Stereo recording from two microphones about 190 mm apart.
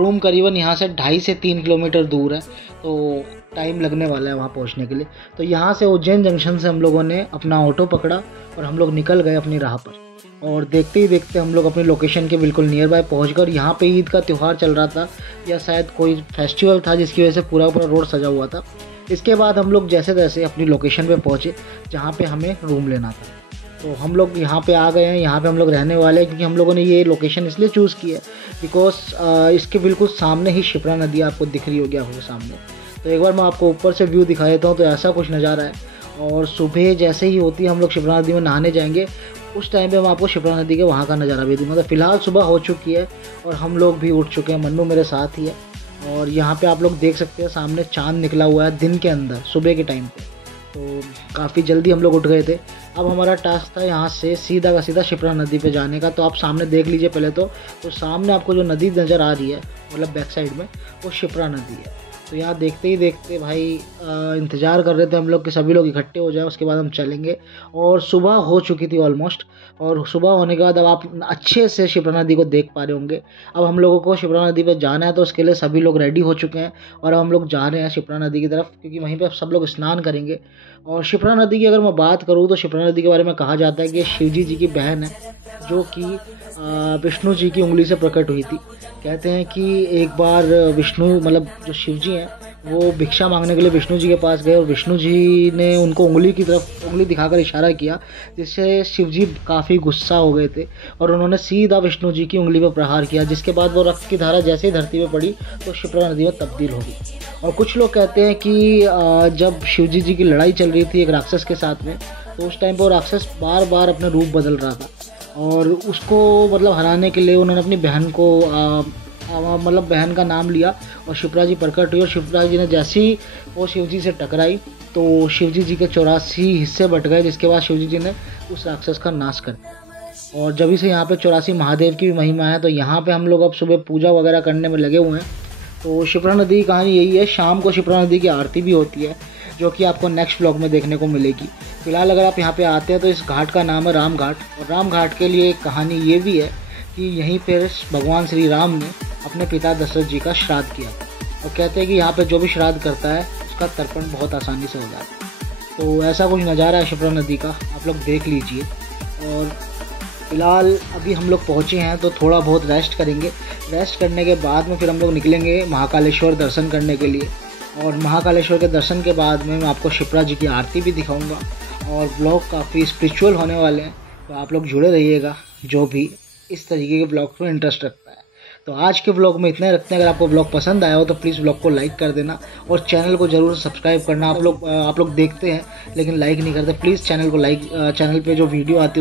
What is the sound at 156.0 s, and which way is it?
Speech, 65° right (ahead or behind).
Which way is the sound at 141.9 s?
60° right (ahead or behind).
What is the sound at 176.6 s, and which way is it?
A man's voice, 65° right (ahead or behind).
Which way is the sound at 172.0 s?
45° right (ahead or behind).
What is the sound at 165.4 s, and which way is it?
A man's voice, 55° right (ahead or behind).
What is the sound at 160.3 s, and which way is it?
Speech, 55° right (ahead or behind).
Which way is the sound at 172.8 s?
60° right (ahead or behind).